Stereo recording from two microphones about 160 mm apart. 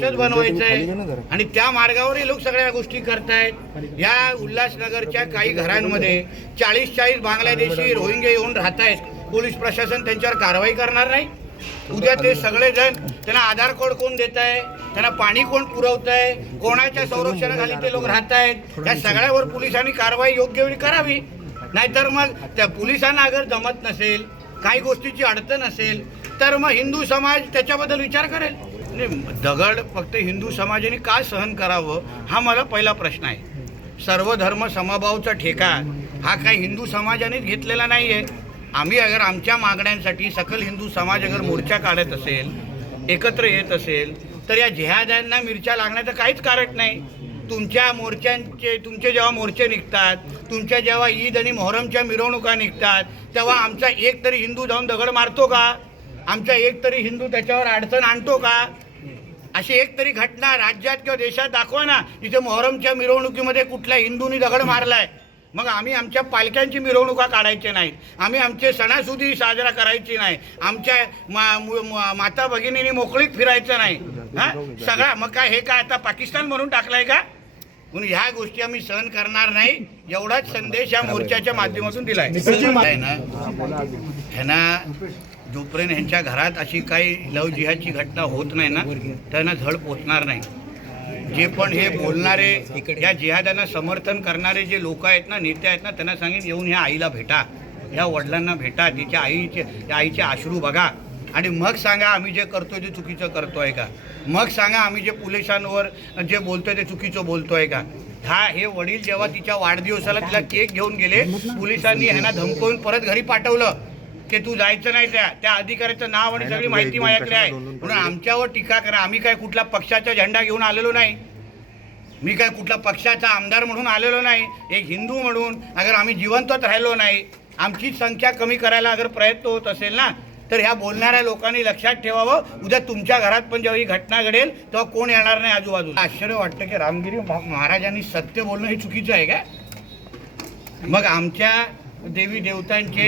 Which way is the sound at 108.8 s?
5° right (ahead or behind).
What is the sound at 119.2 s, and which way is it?
A man's voice, 15° left (ahead or behind).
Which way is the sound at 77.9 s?
15° left (ahead or behind).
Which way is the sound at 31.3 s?
10° right (ahead or behind).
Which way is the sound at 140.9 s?
15° left (ahead or behind).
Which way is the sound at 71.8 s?
20° left (ahead or behind).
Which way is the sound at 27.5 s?
20° left (ahead or behind).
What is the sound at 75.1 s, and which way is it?
A man's voice, 15° left (ahead or behind).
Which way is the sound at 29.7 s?
20° left (ahead or behind).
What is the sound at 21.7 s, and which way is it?
A man's voice, 20° right (ahead or behind).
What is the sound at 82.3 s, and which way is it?
Speech, 25° right (ahead or behind).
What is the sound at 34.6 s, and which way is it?
A man's voice, 10° right (ahead or behind).